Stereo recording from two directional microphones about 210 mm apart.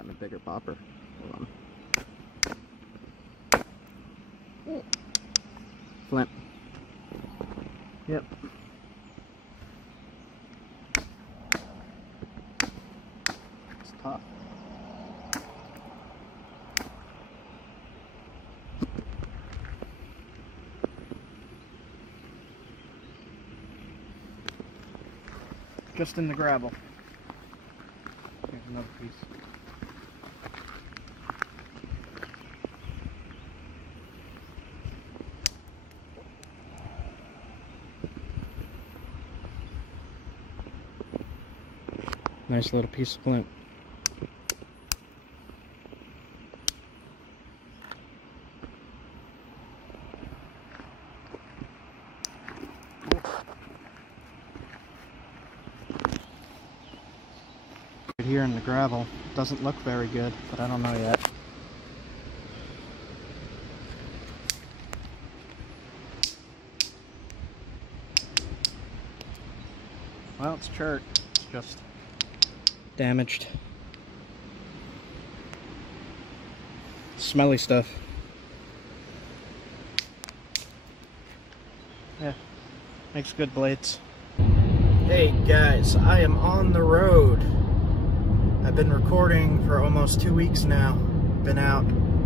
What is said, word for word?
And a bigger popper. Hold on. Flint. Yep. It's tough. Just in the gravel. Here's another piece. Nice little piece of flint. Right here in the gravel. Doesn't look very good, but I don't know yet. Well, it's chert. It's just damaged. Smelly stuff. Yeah, makes good blades. Hey guys, I am on the road. I've been recording for almost two weeks now. Been out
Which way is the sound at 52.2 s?
Centre (ahead or behind).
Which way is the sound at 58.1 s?
10° left (ahead or behind).